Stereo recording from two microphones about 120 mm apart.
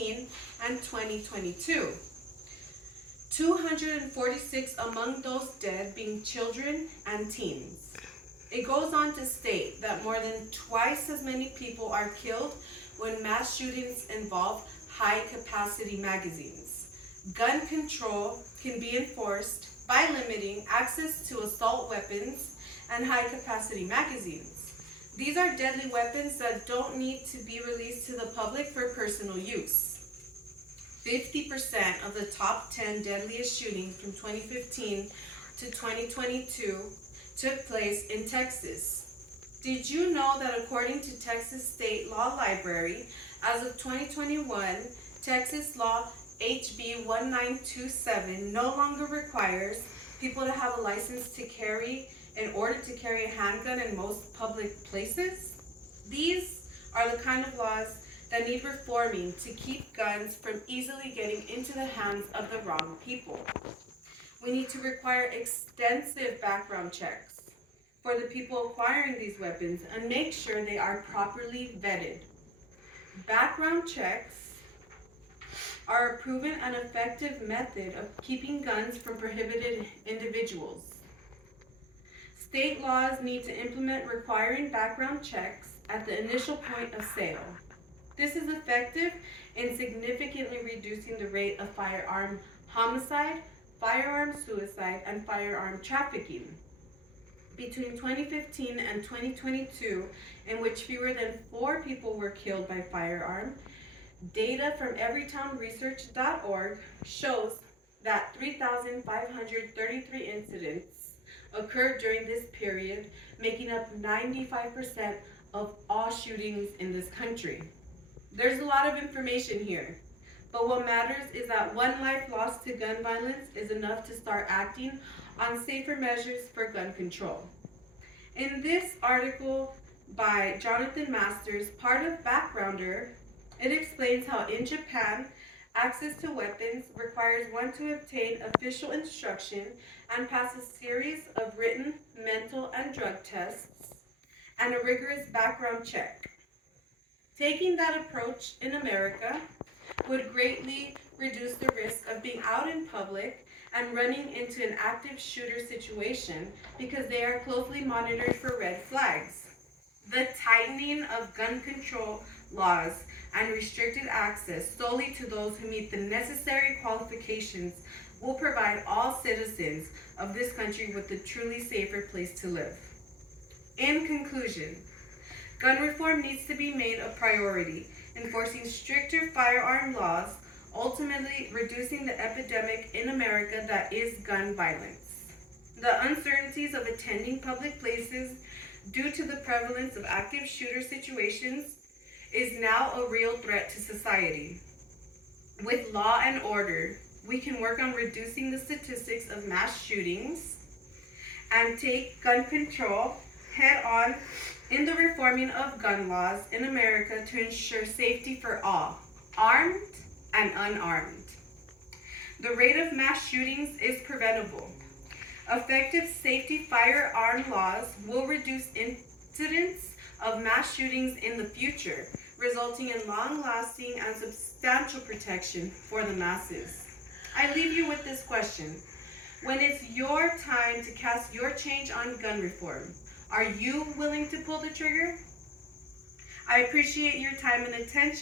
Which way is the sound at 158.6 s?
25° right (ahead or behind).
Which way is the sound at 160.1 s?
30° right (ahead or behind).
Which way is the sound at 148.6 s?
45° right (ahead or behind).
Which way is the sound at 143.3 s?
50° right (ahead or behind).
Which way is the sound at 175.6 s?
30° right (ahead or behind).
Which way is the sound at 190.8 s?
25° right (ahead or behind).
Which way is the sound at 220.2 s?
30° right (ahead or behind).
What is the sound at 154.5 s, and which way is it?
A woman's voice, 50° right (ahead or behind).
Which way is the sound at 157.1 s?
45° right (ahead or behind).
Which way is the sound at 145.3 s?
40° right (ahead or behind).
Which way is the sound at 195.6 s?
25° right (ahead or behind).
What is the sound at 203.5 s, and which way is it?
A woman's voice, 30° right (ahead or behind).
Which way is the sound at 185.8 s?
25° right (ahead or behind).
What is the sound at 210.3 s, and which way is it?
A woman's voice, 25° right (ahead or behind).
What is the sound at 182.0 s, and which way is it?
A woman's voice, 25° right (ahead or behind).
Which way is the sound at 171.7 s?
30° right (ahead or behind).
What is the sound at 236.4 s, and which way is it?
A woman's voice, 20° right (ahead or behind).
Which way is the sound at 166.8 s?
25° right (ahead or behind).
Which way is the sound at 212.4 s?
25° right (ahead or behind).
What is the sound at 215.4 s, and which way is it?
A woman's voice, 30° right (ahead or behind).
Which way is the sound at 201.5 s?
30° right (ahead or behind).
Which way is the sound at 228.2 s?
20° right (ahead or behind).